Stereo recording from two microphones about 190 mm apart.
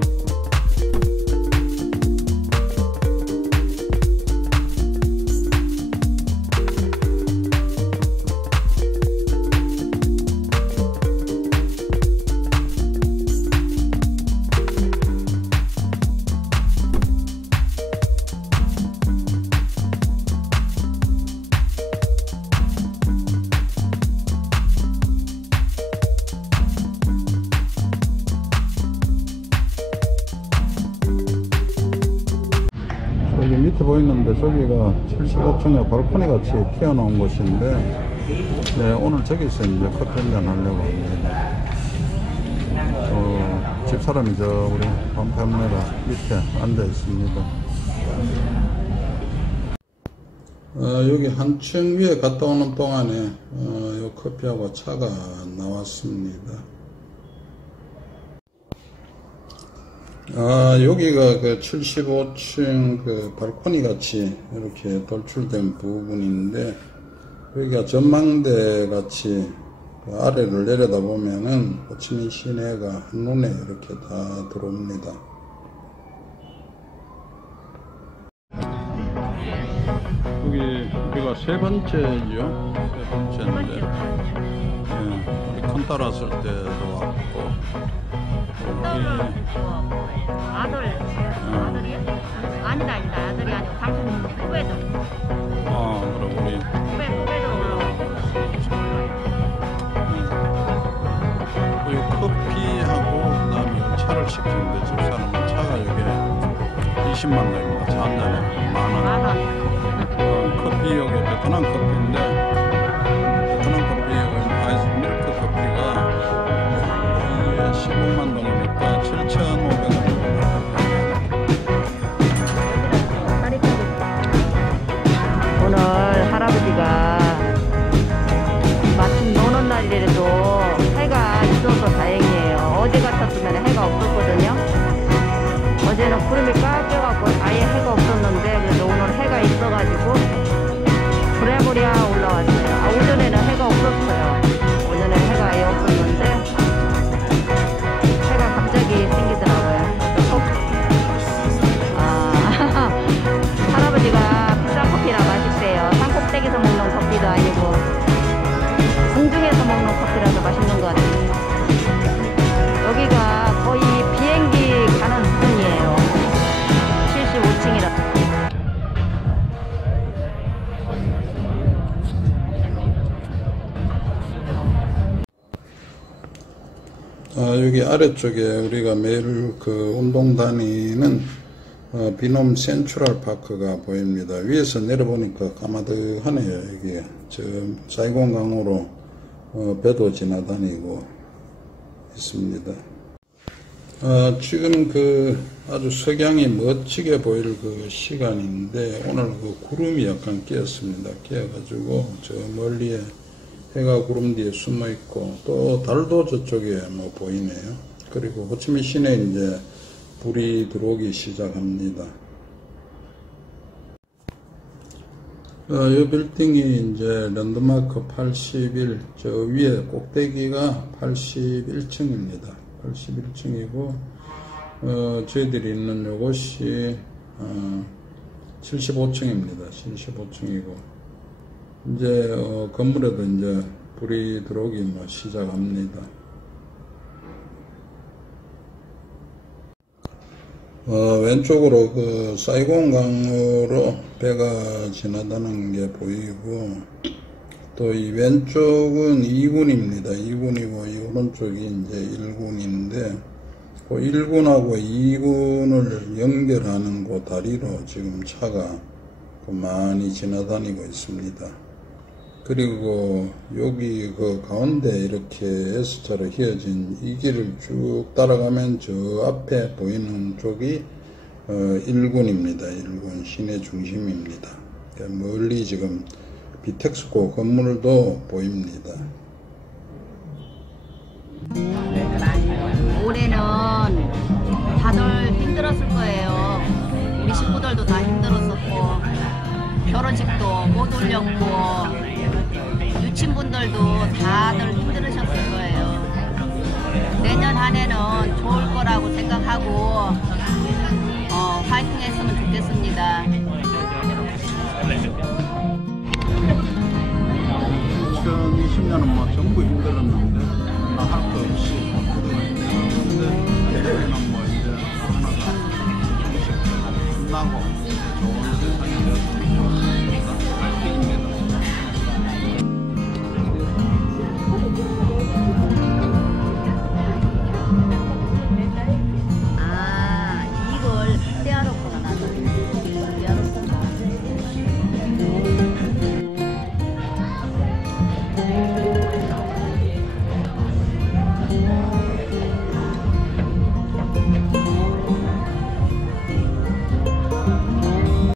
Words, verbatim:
밑에 보이는 배수기가 칠십오 층의 발코니 같이 튀어나온 곳인데, 네, 오늘 저기서 이제 커피 한잔 하려고 합니다. 어, 집사람이 저 우리 판매가 밑에 앉아 있습니다. 어, 여기 한층 위에 갔다 오는 동안에 어, 요 커피하고 차가 나왔습니다. 아, 여기가 그 칠십오 층 그 발코니 같이 이렇게 돌출된 부분인데, 여기가 전망대 같이 그 아래를 내려다 보면은 호치민 시내가 한눈에 이렇게 다 들어옵니다. 여기, 여기가 세 번째죠. 세 번째인데, 네, 우리 큰 딸 왔을 때도 왔고, 여기 아들, 아들이요? 아니다, 아니다, 아들이 아니고 당신 후배들. 아, 그럼 우리 후배, 후배들 올라오고. 이 커피하고 그다음에 차를 시키는데, 집사람은 차가 이게 이십만 원입니다. 차 한 잔에 만 원. 만 원. 어, 커피 여기 베트남 커피인데, 베트남 커피 여기 아이스 밀크 커피가 이게 십오만 동이니까 칠천오백 원. 오늘 할아버지가 마침 노는 날이라도 해가 있어서 다행이에요. 어제 같았으면 해가 없었거든요. 어제는 구름이 꽉 껴갖고 아예 해가 없었는데, 그래도 오늘 해가 있어가지고 부랴부랴 올라왔어요. 아, 오전에는 해가 없었어요. 오전에 해가 아예 없었는데 해가 갑자기 생기더라고요. 아, 할아버지가 비싼 커피라 맛있대요. 산꼭대기에서 먹는 커피도 아니고 공중에서 먹는 커피라서 맛있는 것 같아요. 여기가 거의 비행기 가는 수준이에요. 칠십오 층이라. 아, 여기 아래쪽에 우리가 매일 그 운동 다니는 어, 비놈 센트럴 파크가 보입니다. 위에서 내려보니까 까마득하네요. 이게 저 사이공 강으로 어, 배도 지나다니고, 있습니다. 어, 지금 그 아주 석양이 멋지게 보일 그 시간인데 오늘 그 구름이 약간 끼었습니다. 끼어가지고 저 멀리에 해가 구름 뒤에 숨어 있고 또 달도 저쪽에 뭐 보이네요. 그리고 호치민 시내에 이제 불이 들어오기 시작합니다. 어, 이 빌딩이 이제 랜드마크 팔십일, 저 위에 꼭대기가 팔십일 층입니다. 팔십일 층이고, 어, 저희들이 있는 요것이, 어, 칠십오 층입니다. 칠십오 층이고, 이제, 어, 건물에도 이제 불이 들어오기 뭐 시작합니다. 어, 왼쪽으로 그 사이공강으로 배가 지나다는 게 보이고, 또 이 왼쪽은 이 군입니다. 이 군이고, 이 오른쪽이 이제 일 군인데, 그 일 군하고 이 군을 연결하는 그 다리로 지금 차가 많이 지나다니고 있습니다. 그리고 여기 그 가운데 이렇게 S자로 휘어진 이 길을 쭉 따라가면 저 앞에 보이는 쪽이 어 일 군입니다. 일 군 시내 중심입니다. 멀리 지금 비텍스코 건물도 보입니다. 올해는 다들 힘들었을 거예요. 우리 식구들도 다 힘들었었고 결혼식도 못 올렸고 유친분들도 다들 힘들으셨을 거예요. 내년 한 해는 좋을 거라고 생각하고 어, 화이팅 했으면 좋겠습니다. 이천이십 년은 뭐 전부 힘들었는데 나 할 거 없이 근데 내년에는 뭐 이제 하나가 조금씩 끝나고 좋은 세상이 되었으면 좋겠습니다. 화이팅입니다.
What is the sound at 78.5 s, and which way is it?
Music, centre (ahead or behind).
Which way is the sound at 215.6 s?
15° right (ahead or behind).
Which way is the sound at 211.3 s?
15° right (ahead or behind).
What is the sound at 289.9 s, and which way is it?
Music, centre (ahead or behind).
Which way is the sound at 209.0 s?
15° right (ahead or behind).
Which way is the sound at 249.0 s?
20° right (ahead or behind).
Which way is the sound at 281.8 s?
Centre (ahead or behind).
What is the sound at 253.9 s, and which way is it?
A man's voice, 20° right (ahead or behind).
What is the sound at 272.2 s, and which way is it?
Speech, 15° right (ahead or behind).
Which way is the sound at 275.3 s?
20° right (ahead or behind).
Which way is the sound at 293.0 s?
Centre (ahead or behind).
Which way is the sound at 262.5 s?
20° right (ahead or behind).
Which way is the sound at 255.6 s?
20° right (ahead or behind).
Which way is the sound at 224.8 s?
15° right (ahead or behind).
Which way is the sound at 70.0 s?
20° right (ahead or behind).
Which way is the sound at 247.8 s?
20° right (ahead or behind).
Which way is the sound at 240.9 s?
20° right (ahead or behind).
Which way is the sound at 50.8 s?
20° right (ahead or behind).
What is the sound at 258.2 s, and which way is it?
Speech, 20° right (ahead or behind).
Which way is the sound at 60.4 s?
15° right (ahead or behind).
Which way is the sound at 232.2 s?
15° right (ahead or behind).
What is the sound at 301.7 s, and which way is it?
Music, centre (ahead or behind).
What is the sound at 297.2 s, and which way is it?
Music, centre (ahead or behind).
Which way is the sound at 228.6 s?
15° right (ahead or behind).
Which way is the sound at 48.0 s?
Centre (ahead or behind).